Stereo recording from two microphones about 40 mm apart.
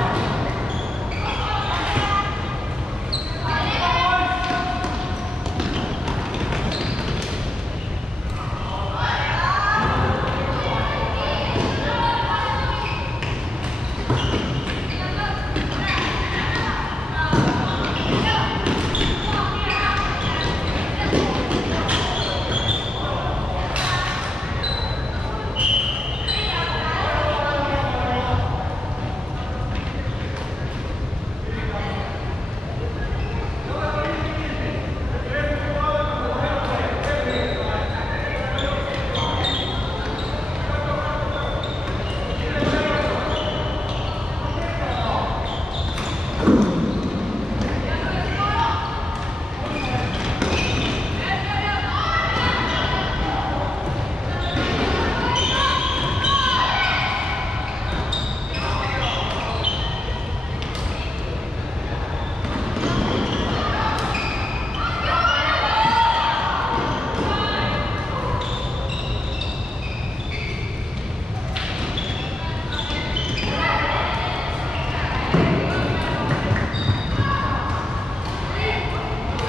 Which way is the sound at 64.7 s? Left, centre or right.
Centre.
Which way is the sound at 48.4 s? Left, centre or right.
Right.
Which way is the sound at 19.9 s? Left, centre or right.
Right.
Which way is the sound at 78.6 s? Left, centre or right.
Right.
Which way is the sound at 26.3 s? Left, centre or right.
Right.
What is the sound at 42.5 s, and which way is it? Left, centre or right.
Basketball bounce, right.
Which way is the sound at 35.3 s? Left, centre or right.
Right.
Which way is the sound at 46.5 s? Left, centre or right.
Right.